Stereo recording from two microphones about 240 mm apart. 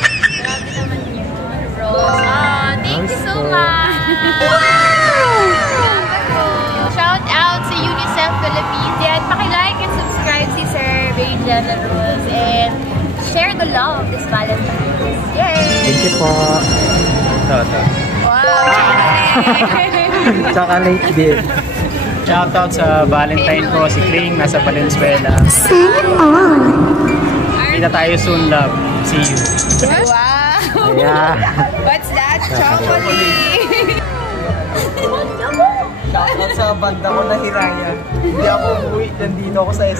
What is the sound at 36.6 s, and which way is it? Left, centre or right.
Music, centre.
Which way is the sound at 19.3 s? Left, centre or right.
Right.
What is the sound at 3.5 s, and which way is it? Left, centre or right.
Cat, centre.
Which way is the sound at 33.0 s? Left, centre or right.
Centre.